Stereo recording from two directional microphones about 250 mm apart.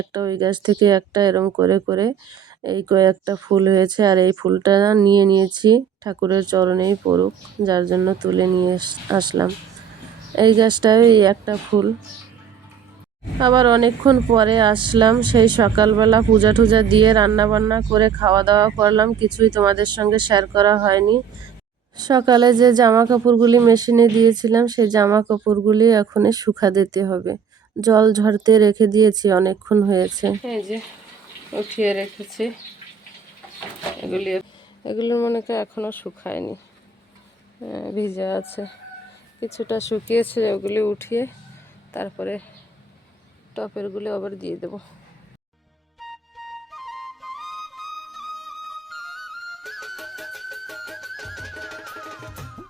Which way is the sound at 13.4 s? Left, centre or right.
Centre.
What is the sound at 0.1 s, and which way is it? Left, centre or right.
Speech, centre.